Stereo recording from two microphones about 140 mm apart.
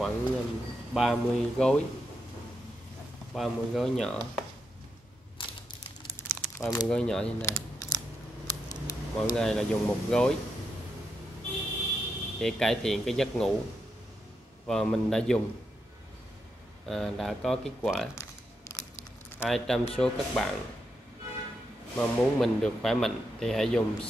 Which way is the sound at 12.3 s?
5° left (ahead or behind).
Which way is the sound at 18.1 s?
20° left (ahead or behind).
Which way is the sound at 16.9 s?
Centre (ahead or behind).